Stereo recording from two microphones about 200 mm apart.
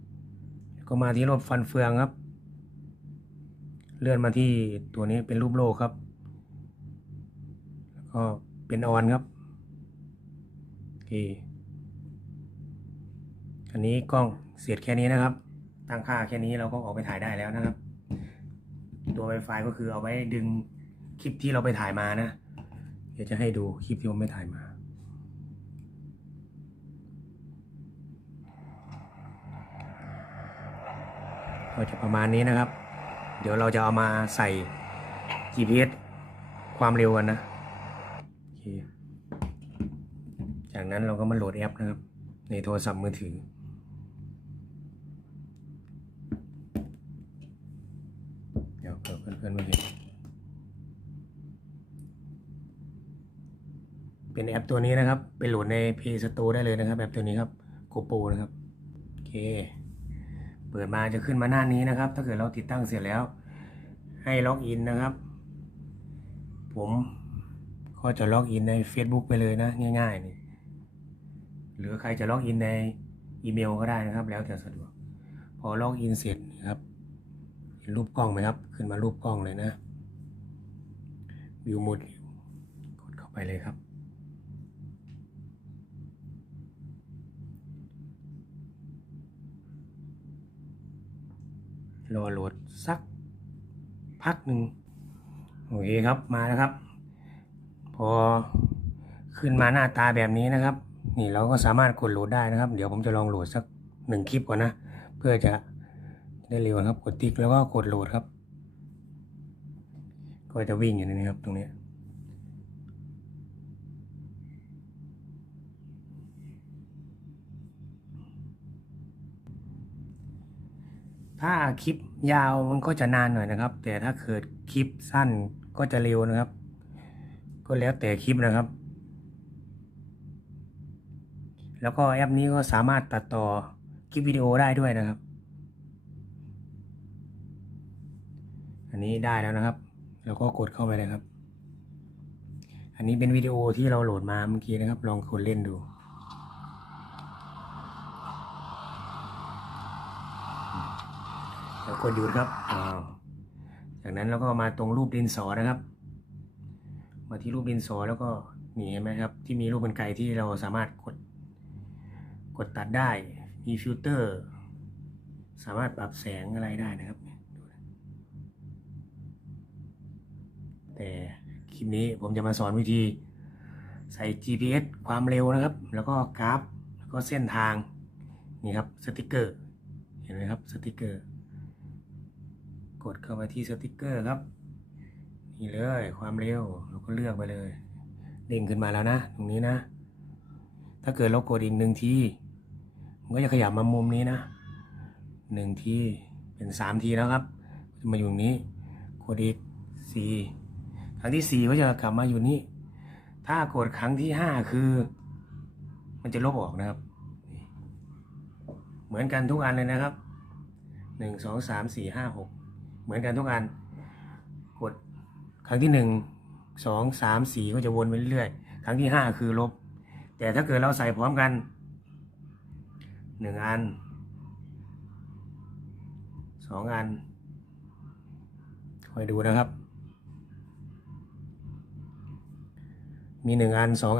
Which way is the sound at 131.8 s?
Centre (ahead or behind).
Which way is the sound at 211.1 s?
Centre (ahead or behind).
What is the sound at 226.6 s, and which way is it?
Speech, centre (ahead or behind).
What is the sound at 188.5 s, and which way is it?
Speech, 20° left (ahead or behind).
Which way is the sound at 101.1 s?
25° left (ahead or behind).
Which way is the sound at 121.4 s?
Centre (ahead or behind).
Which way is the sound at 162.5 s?
5° left (ahead or behind).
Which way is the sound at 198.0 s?
30° left (ahead or behind).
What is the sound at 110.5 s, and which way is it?
Speech, 15° left (ahead or behind).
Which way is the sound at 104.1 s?
5° left (ahead or behind).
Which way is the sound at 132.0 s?
10° left (ahead or behind).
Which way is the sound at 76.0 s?
25° left (ahead or behind).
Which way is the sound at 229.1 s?
30° left (ahead or behind).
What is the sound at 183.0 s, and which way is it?
Speech, centre (ahead or behind).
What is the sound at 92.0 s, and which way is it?
Speech, centre (ahead or behind).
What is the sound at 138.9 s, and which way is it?
Speech, 5° left (ahead or behind).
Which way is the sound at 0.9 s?
Centre (ahead or behind).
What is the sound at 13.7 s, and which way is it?
Speech, centre (ahead or behind).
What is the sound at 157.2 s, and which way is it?
Speech, 5° left (ahead or behind).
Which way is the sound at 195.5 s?
25° left (ahead or behind).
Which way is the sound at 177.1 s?
Centre (ahead or behind).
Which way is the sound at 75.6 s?
5° left (ahead or behind).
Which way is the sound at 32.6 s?
15° left (ahead or behind).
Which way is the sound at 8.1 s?
5° left (ahead or behind).